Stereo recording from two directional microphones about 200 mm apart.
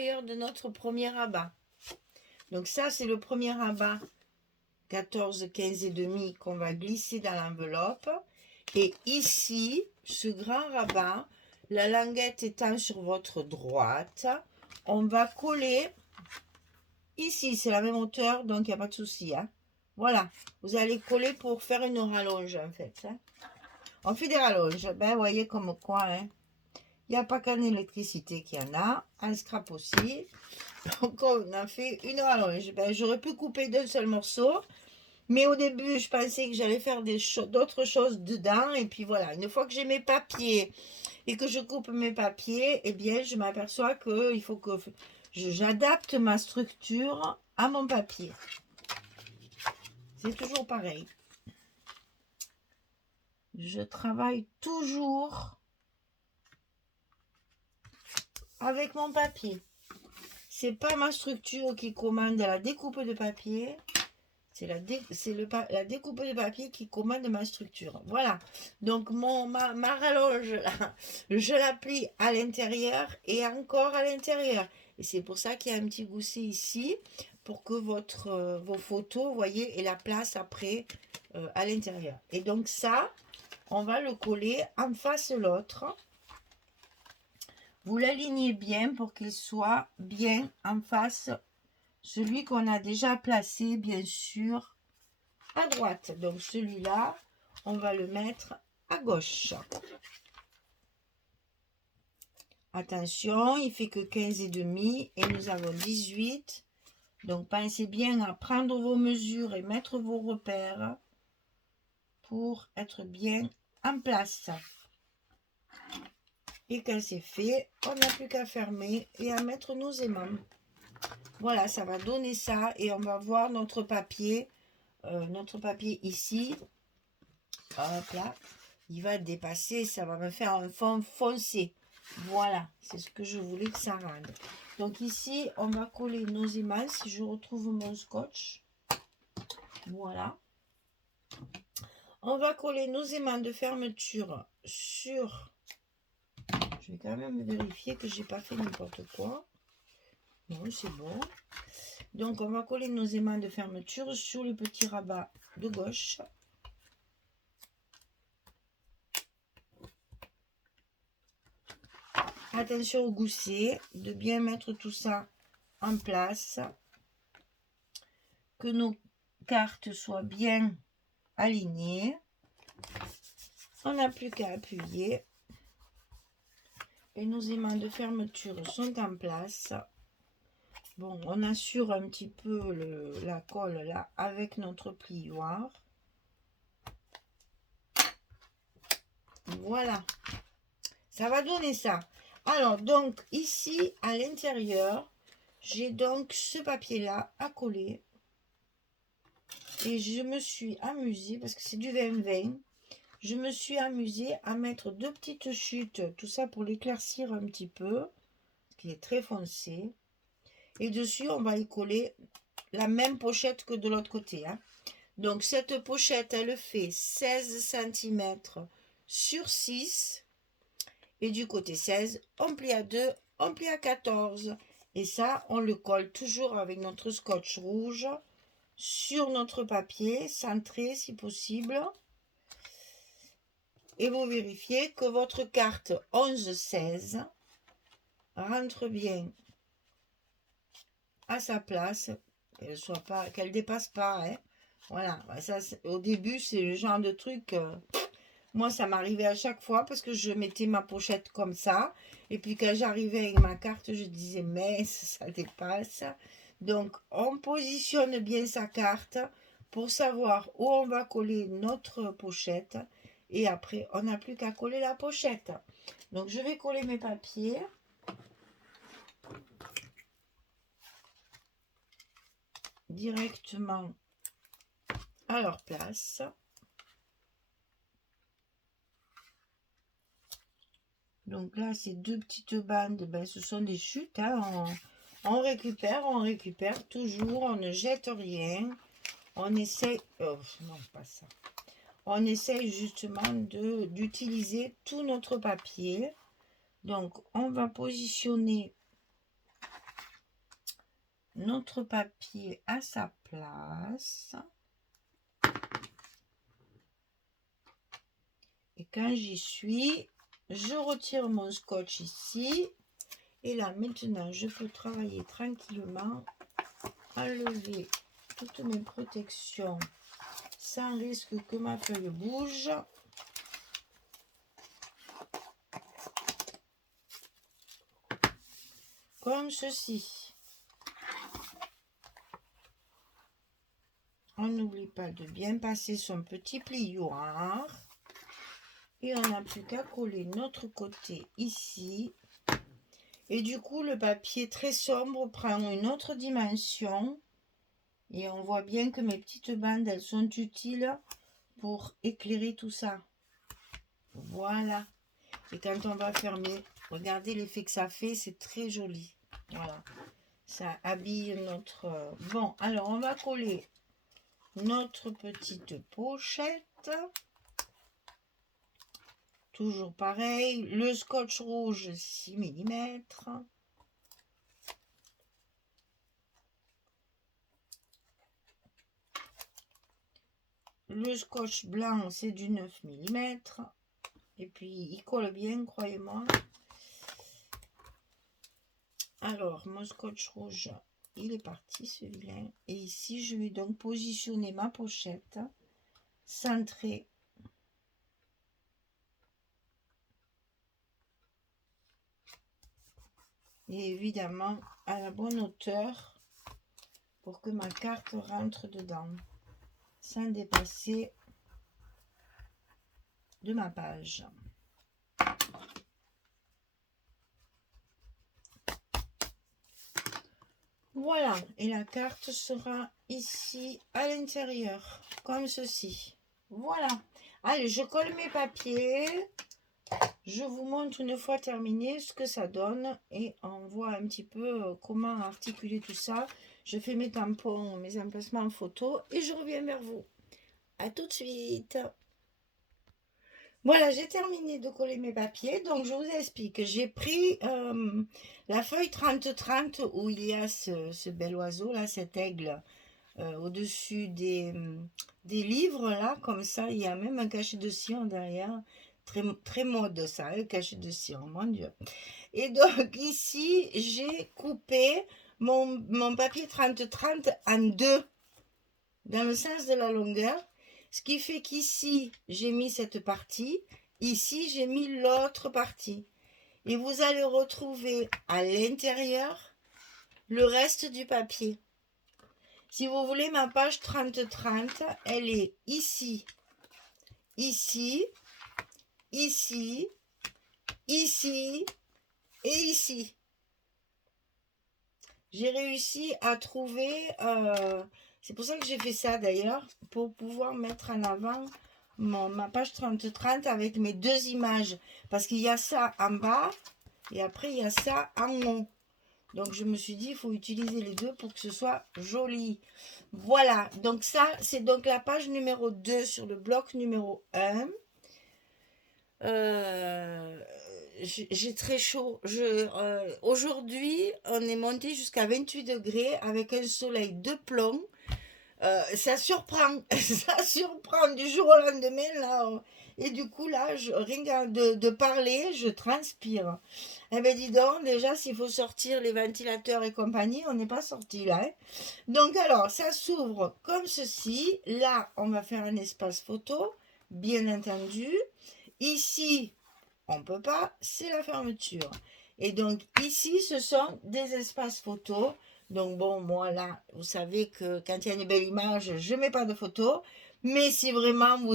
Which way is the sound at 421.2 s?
35° right (ahead or behind).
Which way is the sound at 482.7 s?
30° right (ahead or behind).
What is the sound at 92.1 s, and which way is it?
Speech, 20° right (ahead or behind).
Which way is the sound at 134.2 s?
5° right (ahead or behind).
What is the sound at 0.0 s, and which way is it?
Speech, 40° right (ahead or behind).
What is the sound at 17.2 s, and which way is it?
Speech, 30° right (ahead or behind).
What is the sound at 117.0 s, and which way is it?
Speech, 35° right (ahead or behind).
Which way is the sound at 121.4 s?
40° right (ahead or behind).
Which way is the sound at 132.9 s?
35° right (ahead or behind).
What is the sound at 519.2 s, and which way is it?
Speech, 45° right (ahead or behind).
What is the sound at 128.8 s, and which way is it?
Speech, 40° right (ahead or behind).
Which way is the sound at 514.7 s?
40° right (ahead or behind).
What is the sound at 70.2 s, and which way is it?
Speech, 40° right (ahead or behind).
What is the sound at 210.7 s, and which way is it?
Speech, 35° right (ahead or behind).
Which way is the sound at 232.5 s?
10° right (ahead or behind).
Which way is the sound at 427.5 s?
35° right (ahead or behind).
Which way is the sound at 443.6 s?
40° right (ahead or behind).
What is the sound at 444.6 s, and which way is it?
Speech, 40° right (ahead or behind).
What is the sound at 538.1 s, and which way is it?
Speech, 35° right (ahead or behind).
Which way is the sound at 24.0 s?
35° right (ahead or behind).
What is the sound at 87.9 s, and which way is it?
Speech, 30° right (ahead or behind).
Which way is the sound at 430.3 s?
35° right (ahead or behind).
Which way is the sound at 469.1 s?
35° right (ahead or behind).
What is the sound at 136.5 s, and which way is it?
Speech, 35° right (ahead or behind).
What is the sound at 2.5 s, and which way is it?
Speech, 35° right (ahead or behind).